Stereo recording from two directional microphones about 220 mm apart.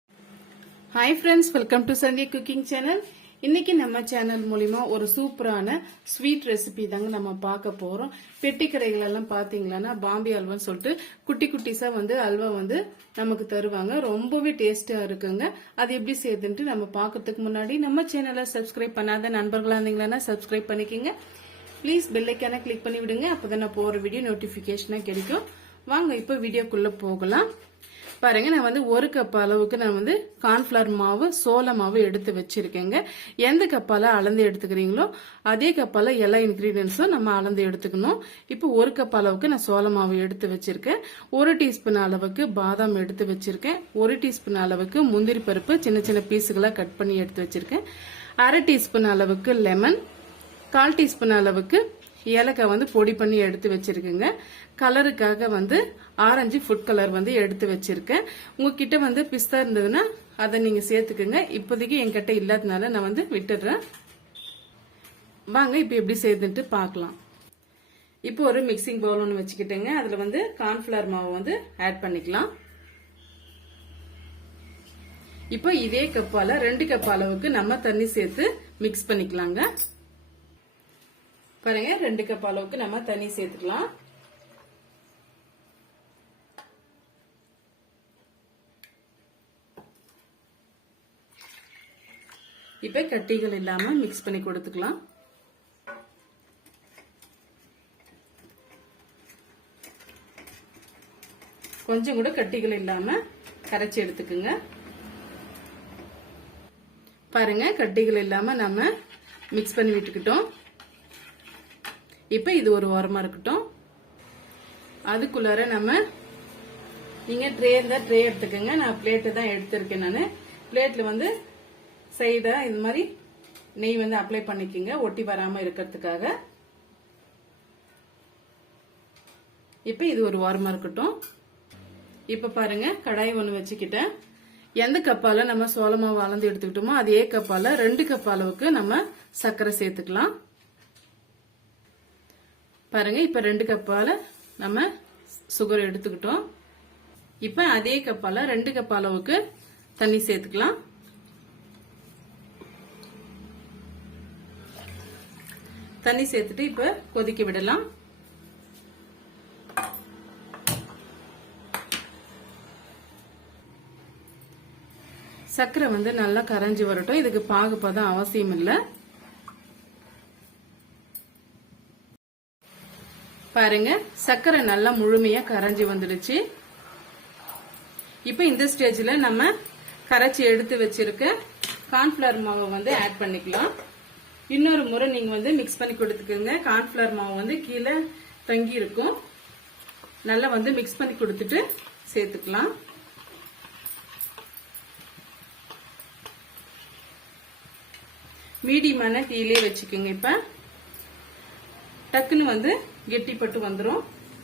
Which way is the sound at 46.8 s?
55° right (ahead or behind).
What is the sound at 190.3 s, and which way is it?
A woman's voice, 55° right (ahead or behind).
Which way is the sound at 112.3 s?
45° right (ahead or behind).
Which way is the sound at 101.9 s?
40° right (ahead or behind).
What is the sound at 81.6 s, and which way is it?
A woman's voice, 40° right (ahead or behind).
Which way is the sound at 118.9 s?
25° right (ahead or behind).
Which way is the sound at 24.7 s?
40° right (ahead or behind).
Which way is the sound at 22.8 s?
35° right (ahead or behind).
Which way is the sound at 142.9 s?
55° right (ahead or behind).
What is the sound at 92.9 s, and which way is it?
A woman's voice, 45° right (ahead or behind).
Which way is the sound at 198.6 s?
45° right (ahead or behind).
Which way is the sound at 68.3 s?
50° right (ahead or behind).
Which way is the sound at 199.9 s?
50° right (ahead or behind).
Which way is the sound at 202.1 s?
50° right (ahead or behind).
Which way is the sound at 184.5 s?
35° right (ahead or behind).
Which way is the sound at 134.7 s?
50° right (ahead or behind).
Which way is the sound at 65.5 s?
50° right (ahead or behind).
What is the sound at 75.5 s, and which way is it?
A woman's voice, 50° right (ahead or behind).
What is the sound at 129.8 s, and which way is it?
Speech, 30° right (ahead or behind).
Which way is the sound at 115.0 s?
50° right (ahead or behind).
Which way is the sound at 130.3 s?
50° right (ahead or behind).